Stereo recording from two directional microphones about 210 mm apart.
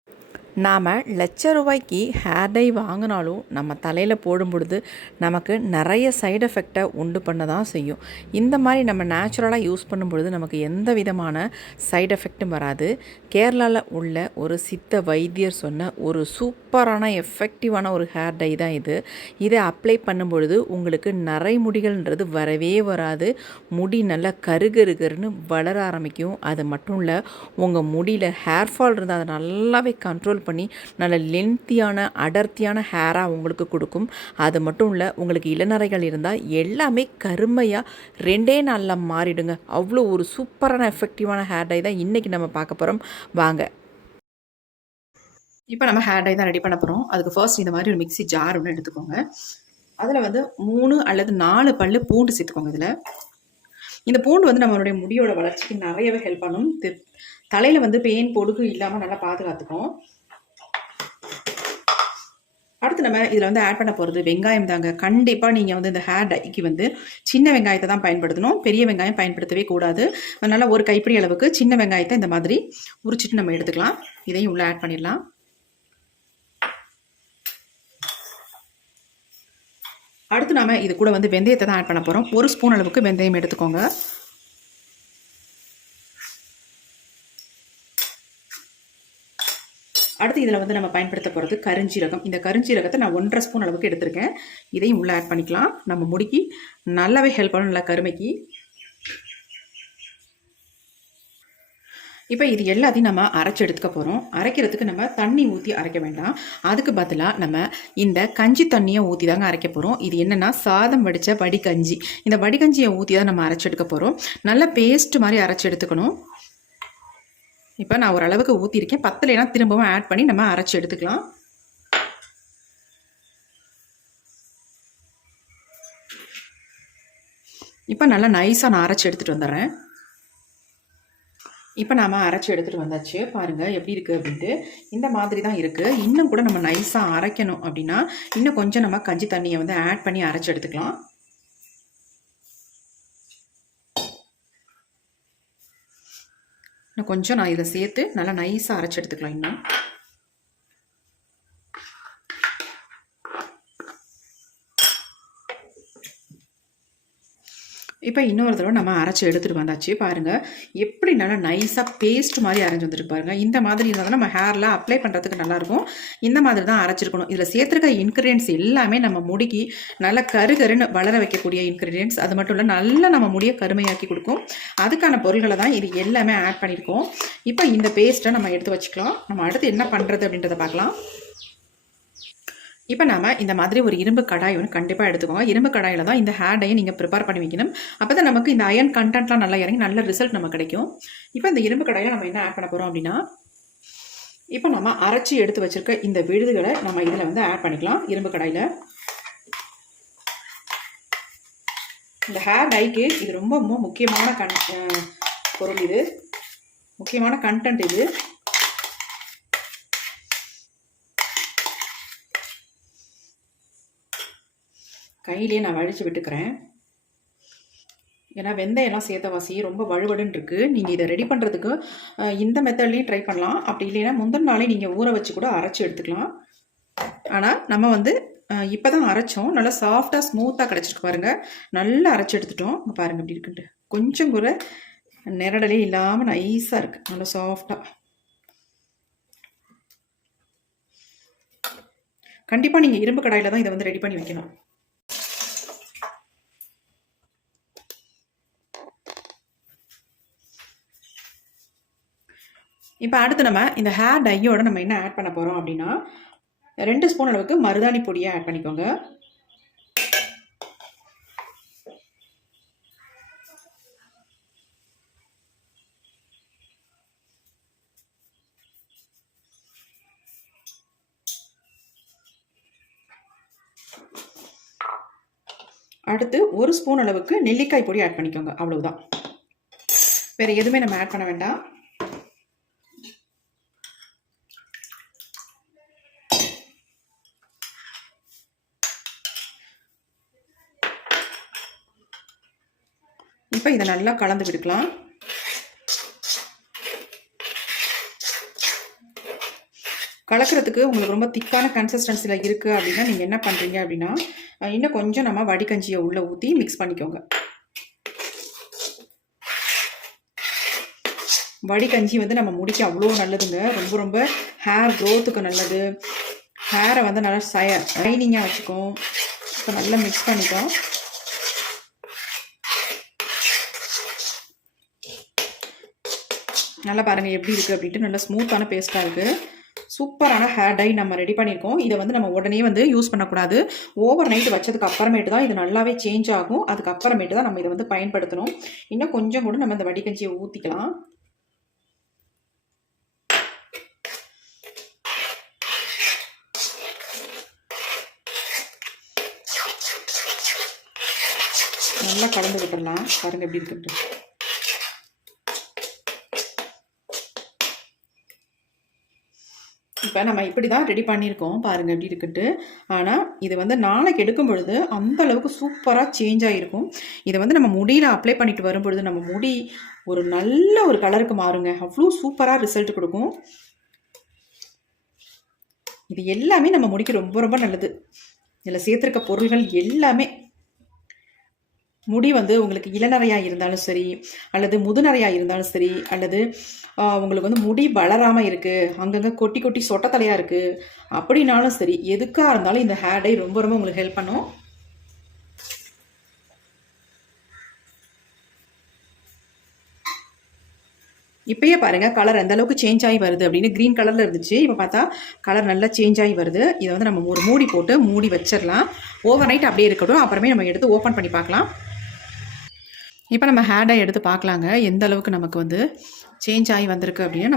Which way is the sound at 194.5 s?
35° left (ahead or behind).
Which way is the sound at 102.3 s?
45° left (ahead or behind).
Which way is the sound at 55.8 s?
35° left (ahead or behind).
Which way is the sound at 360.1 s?
30° left (ahead or behind).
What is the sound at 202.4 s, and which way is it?
Speech, 30° left (ahead or behind).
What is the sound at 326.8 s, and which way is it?
A woman's voice, 40° left (ahead or behind).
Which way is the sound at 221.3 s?
20° left (ahead or behind).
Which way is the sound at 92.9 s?
40° left (ahead or behind).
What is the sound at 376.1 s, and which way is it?
Speech, 35° left (ahead or behind).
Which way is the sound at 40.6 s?
5° right (ahead or behind).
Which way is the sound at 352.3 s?
30° left (ahead or behind).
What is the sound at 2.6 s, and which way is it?
A woman's voice, 5° right (ahead or behind).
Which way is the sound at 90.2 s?
40° left (ahead or behind).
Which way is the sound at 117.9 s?
55° left (ahead or behind).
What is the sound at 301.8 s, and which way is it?
Speech, 35° left (ahead or behind).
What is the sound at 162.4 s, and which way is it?
Speech, 50° left (ahead or behind).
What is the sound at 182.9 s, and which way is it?
Speech, 45° left (ahead or behind).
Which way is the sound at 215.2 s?
30° left (ahead or behind).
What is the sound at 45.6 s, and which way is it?
A woman's voice, 50° left (ahead or behind).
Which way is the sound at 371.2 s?
35° left (ahead or behind).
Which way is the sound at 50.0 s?
35° left (ahead or behind).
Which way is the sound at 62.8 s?
35° left (ahead or behind).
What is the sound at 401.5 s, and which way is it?
Speech, 50° left (ahead or behind).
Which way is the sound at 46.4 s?
50° left (ahead or behind).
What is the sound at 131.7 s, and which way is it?
Speech, 45° left (ahead or behind).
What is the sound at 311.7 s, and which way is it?
Speech, 35° left (ahead or behind).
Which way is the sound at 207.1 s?
35° left (ahead or behind).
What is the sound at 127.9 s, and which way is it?
Speech, 55° left (ahead or behind).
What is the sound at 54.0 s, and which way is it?
Speech, 50° left (ahead or behind).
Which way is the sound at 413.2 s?
50° left (ahead or behind).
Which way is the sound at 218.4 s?
35° left (ahead or behind).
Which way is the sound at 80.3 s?
40° left (ahead or behind).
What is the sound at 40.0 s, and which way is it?
Speech, 20° right (ahead or behind).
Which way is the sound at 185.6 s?
45° left (ahead or behind).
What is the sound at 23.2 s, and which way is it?
Speech, centre (ahead or behind).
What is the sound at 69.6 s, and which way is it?
Speech, 45° left (ahead or behind).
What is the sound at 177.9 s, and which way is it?
Speech, 40° left (ahead or behind).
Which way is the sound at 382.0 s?
30° left (ahead or behind).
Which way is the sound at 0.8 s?
15° right (ahead or behind).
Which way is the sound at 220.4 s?
45° left (ahead or behind).